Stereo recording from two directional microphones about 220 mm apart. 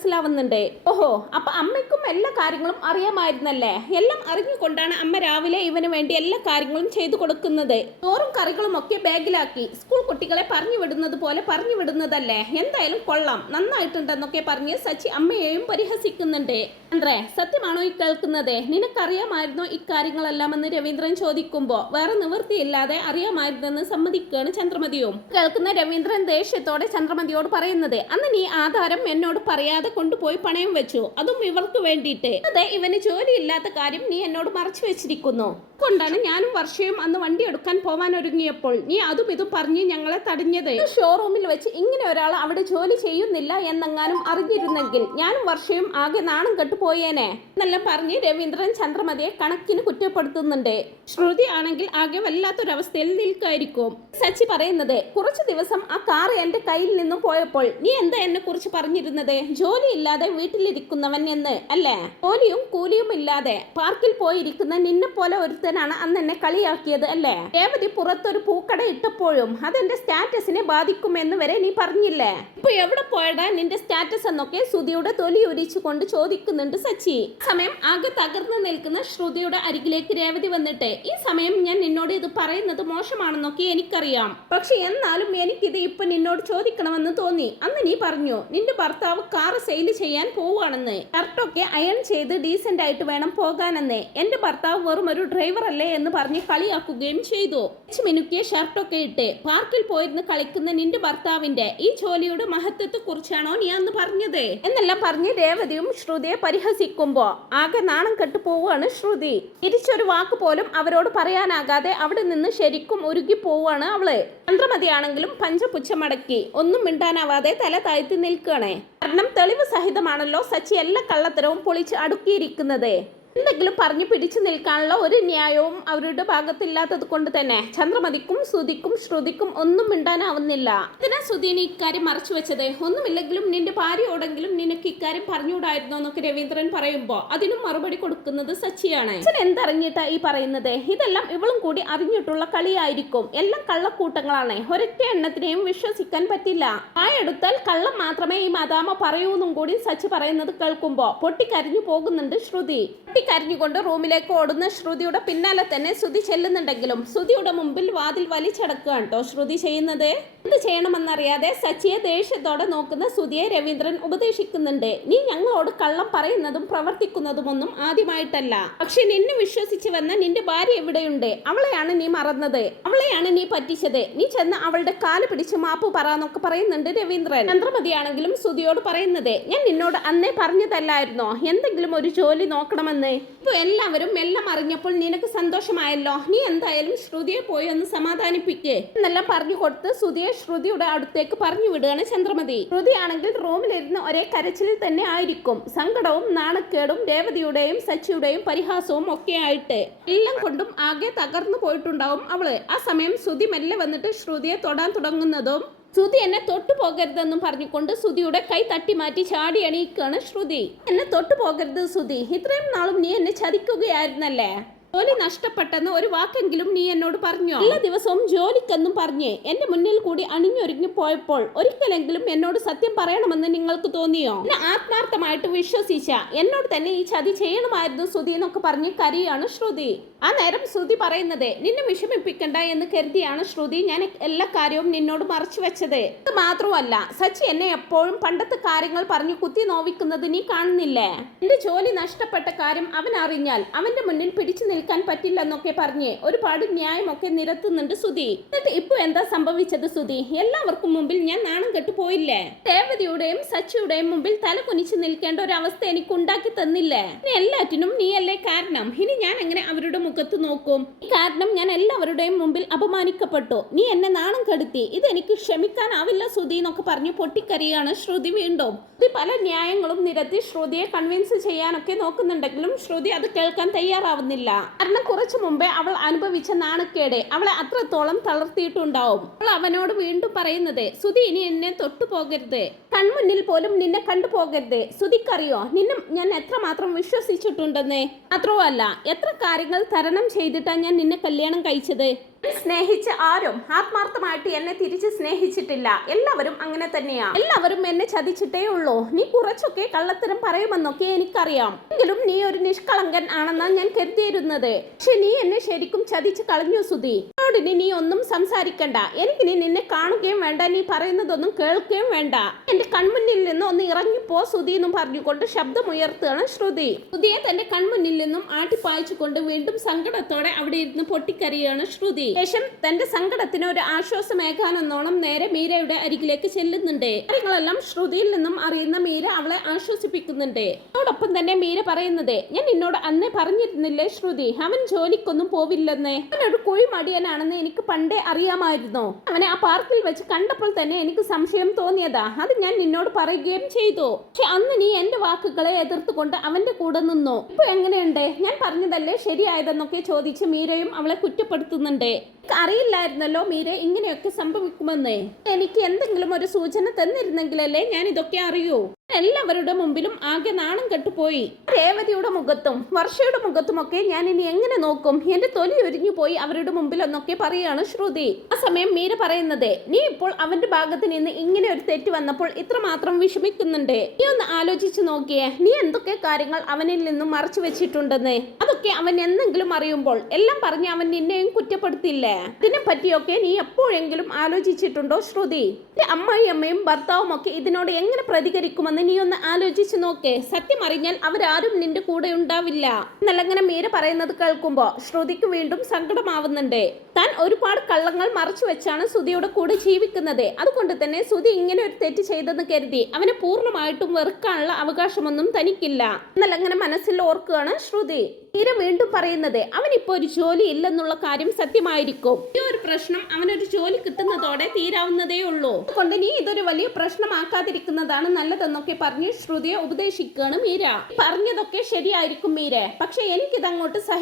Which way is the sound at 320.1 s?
35° left (ahead or behind).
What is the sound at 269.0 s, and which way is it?
A woman's voice, 25° left (ahead or behind).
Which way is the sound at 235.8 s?
30° left (ahead or behind).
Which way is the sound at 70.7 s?
10° left (ahead or behind).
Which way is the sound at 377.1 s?
15° left (ahead or behind).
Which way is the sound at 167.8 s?
35° left (ahead or behind).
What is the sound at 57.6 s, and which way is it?
A woman's voice, 30° left (ahead or behind).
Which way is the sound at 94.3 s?
10° left (ahead or behind).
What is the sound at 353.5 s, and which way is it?
A woman's voice, 15° left (ahead or behind).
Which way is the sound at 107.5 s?
20° left (ahead or behind).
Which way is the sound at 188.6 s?
20° left (ahead or behind).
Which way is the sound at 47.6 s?
40° left (ahead or behind).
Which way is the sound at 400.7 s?
20° left (ahead or behind).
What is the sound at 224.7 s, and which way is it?
A woman's voice, 40° left (ahead or behind).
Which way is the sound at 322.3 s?
15° left (ahead or behind).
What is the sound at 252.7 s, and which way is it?
A woman's voice, 15° left (ahead or behind).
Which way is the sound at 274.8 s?
15° left (ahead or behind).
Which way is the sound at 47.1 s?
20° left (ahead or behind).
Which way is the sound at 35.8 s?
15° left (ahead or behind).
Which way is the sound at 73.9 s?
20° left (ahead or behind).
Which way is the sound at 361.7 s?
10° left (ahead or behind).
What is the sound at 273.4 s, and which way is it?
A woman's voice, 30° left (ahead or behind).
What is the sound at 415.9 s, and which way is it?
A woman's voice, 15° left (ahead or behind).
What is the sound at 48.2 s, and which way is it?
A woman's voice, 25° left (ahead or behind).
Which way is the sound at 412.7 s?
40° left (ahead or behind).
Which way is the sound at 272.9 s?
40° left (ahead or behind).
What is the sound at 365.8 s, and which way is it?
A woman's voice, 15° left (ahead or behind).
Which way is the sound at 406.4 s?
10° left (ahead or behind).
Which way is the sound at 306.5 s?
15° left (ahead or behind).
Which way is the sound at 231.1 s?
40° left (ahead or behind).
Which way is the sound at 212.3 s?
15° left (ahead or behind).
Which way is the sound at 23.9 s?
25° left (ahead or behind).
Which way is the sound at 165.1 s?
25° left (ahead or behind).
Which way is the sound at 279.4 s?
20° left (ahead or behind).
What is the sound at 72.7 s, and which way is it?
A woman's voice, 35° left (ahead or behind).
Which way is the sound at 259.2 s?
35° left (ahead or behind).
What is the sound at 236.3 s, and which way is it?
A woman's voice, 15° left (ahead or behind).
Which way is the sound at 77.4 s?
15° left (ahead or behind).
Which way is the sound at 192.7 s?
15° left (ahead or behind).